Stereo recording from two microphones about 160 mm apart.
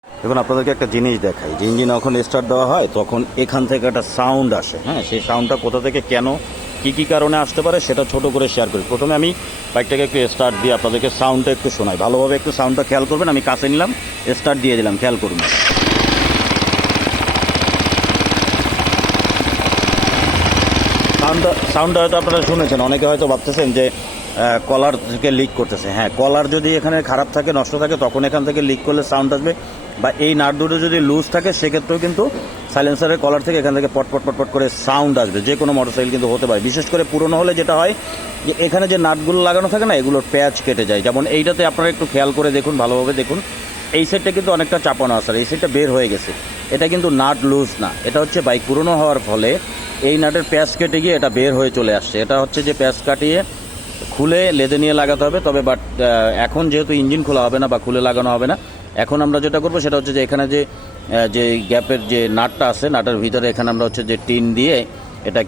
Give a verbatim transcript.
এখন আপনাদেরকে একটা জিনিস দেখাই, যে ইঞ্জিন যখন স্টার্ট দেওয়া হয় তখন এখান থেকে একটা সাউন্ড আসে। হ্যাঁ, সেই সাউন্ডটা কোথা থেকে, কেন, কী কী কারণে আসতে পারে সেটা ছোট করে শেয়ার করি। প্রথমে আমি বাইকটাকে একটু স্টার্ট দিয়ে আপনাদেরকে সাউন্ডটা একটু শোনাই, ভালোভাবে একটু সাউন্ডটা খেয়াল করবেন। আমি কাছে নিলাম, স্টার্ট দিয়ে দিলাম, খেয়াল করুন। সাউন্ডটা সাউন্ডটা হয়তো আপনারা শুনেছেন, অনেকে হয়তো ভাবতেছেন যে কলার থেকে লিক করতেছে। হ্যাঁ, কলার যদি এখানে খারাপ থাকে, নষ্ট থাকে, তখন এখান থেকে লিক করলে সাউন্ড আসবে। বা এই নাট দুটো যদি লুজ থাকে সেক্ষেত্রেও কিন্তু সাইলেন্সারের কলার থেকে এখান থেকে পটপট পটপট করে সাউন্ড আসবে। যে কোনো মোটরসাইকেল কিন্তু হতে পারে। বিশেষ করে পুরনো হলে যেটা হয় যে এখানে যে নাটগুলো লাগানো থাকে না, এগুলোর প্যাচ কেটে যায়। যেমন এইটাতে আপনারা একটু খেয়াল করে দেখুন, ভালোভাবে দেখুন, এই সাইডটা কিন্তু অনেকটা চাপানো আছে, এই সাইডটা বের হয়ে গেছে। এটা কিন্তু নাট লুজ না, এটা হচ্ছে বাইক পুরনো হওয়ার ফলে এই নাটের প্যাচ কেটে গিয়ে এটা বের হয়ে চলে আসছে। এটা হচ্ছে যে প্যাচ কাটিয়ে খুলে লেদে নিয়ে লাগাতে হবে। তবে বাট এখন যেহেতু ইঞ্জিন খোলা হবে না বা খুলে লাগানো হবে না, এখন আমরা যেটা করবো সেটা হচ্ছে যে এখানে যে যে গ্যাপের যে নাটটা আছে, নাটের ভিতরে এখানে আমরা হচ্ছে যে টিন দিয়ে এটা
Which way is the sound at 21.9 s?
10° left (ahead or behind).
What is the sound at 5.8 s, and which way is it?
Speech, 10° left (ahead or behind).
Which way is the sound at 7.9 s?
30° left (ahead or behind).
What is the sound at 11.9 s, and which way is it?
Speech, 25° left (ahead or behind).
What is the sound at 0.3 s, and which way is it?
Speech, 20° left (ahead or behind).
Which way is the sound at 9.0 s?
15° left (ahead or behind).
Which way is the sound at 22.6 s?
20° left (ahead or behind).